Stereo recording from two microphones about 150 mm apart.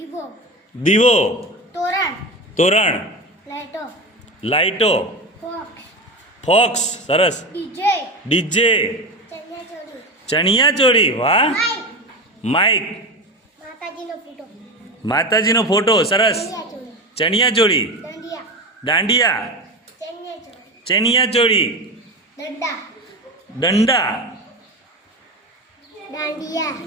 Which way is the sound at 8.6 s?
35° left (ahead or behind).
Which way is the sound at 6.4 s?
45° left (ahead or behind).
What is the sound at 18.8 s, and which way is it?
A man's voice, 30° left (ahead or behind).